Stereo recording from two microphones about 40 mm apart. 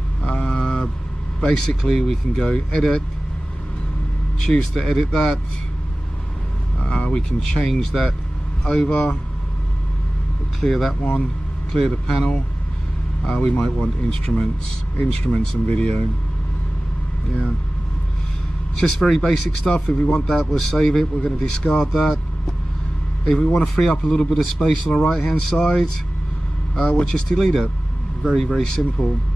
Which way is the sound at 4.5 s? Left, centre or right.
Centre.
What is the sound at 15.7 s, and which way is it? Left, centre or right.
Speech, left.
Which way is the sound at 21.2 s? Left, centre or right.
Centre.